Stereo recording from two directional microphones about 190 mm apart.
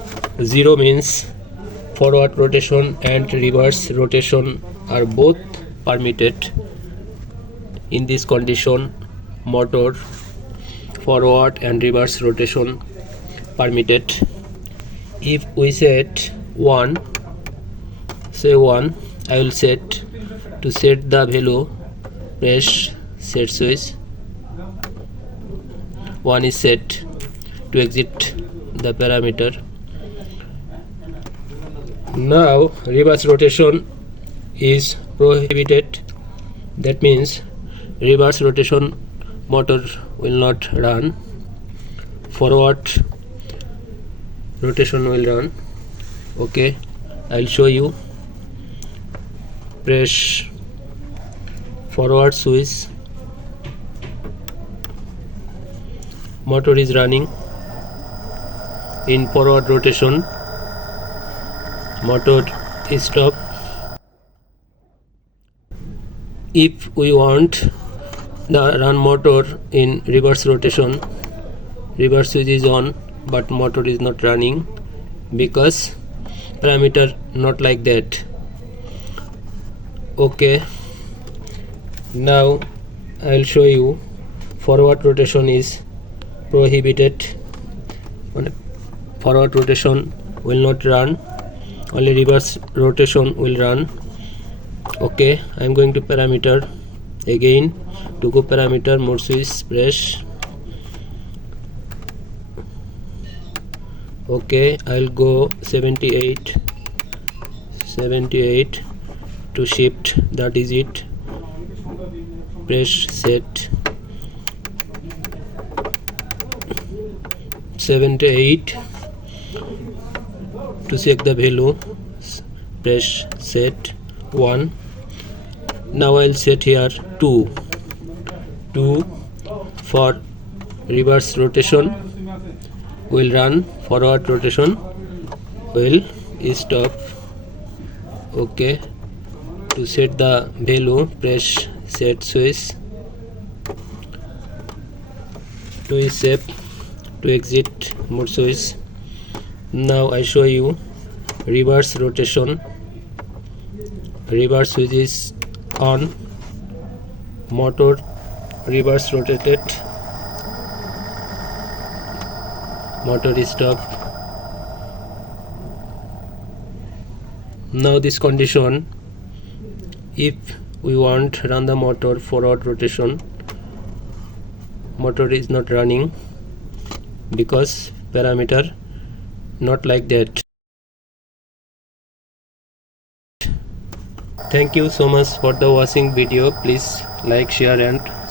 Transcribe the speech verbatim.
Zero means forward rotation and reverse rotation are both permitted. In this condition, motor forward and reverse rotation permitted. If we set one, say one, I will set to set the value, press set switch. One is set. To exit the parameter. Now reverse rotation is prohibited. That means reverse rotation motor will not run. Forward rotation will run. Okay, I'll show you. Press forward switch. Motor is running in forward rotation. Motor is stopped. If we want the run motor in reverse rotation, reverse switch is on but motor is not running because parameter not like that. Okay, now I will show you. Forward rotation is prohibited. Forward rotation will not run, only reverse rotation will run. Okay, I am going to parameter again. To go parameter, mode switch, press. Okay, I'll go seventy-eight seventy-eight to shift the digit. Press set. seventy-eight to check the value, press set one. Now I'll set here two two for reverse rotation will run, forward rotation will stop. Okay, to set the value, press set switch. two is set. To exit, mode switch. Now I show you reverse rotation. Reverse switch is on. Motor reverse rotated. Motor is stopped. Now this condition, if we want to run the motor forward rotation, motor is not running because parameter not like that. Thank you so much for the watching video. Please like, share and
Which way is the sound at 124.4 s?
40° left (ahead or behind).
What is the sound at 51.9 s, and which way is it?
Speech, 40° left (ahead or behind).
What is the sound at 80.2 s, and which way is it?
A man's voice, 40° left (ahead or behind).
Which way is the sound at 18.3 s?
40° left (ahead or behind).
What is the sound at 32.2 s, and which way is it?
A man's voice, 45° left (ahead or behind).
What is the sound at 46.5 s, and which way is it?
A man's voice, 45° left (ahead or behind).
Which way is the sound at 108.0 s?
40° left (ahead or behind).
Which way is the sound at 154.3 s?
40° left (ahead or behind).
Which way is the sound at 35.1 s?
40° left (ahead or behind).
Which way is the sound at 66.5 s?
45° left (ahead or behind).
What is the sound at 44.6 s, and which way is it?
A man's voice, 50° left (ahead or behind).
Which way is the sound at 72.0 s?
45° left (ahead or behind).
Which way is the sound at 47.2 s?
35° left (ahead or behind).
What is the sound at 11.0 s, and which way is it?
Speech, 45° left (ahead or behind).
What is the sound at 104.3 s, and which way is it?
Speech, 45° left (ahead or behind).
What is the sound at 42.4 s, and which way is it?
A man's voice, 45° left (ahead or behind).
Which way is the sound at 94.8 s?
35° left (ahead or behind).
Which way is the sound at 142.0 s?
45° left (ahead or behind).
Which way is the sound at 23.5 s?
45° left (ahead or behind).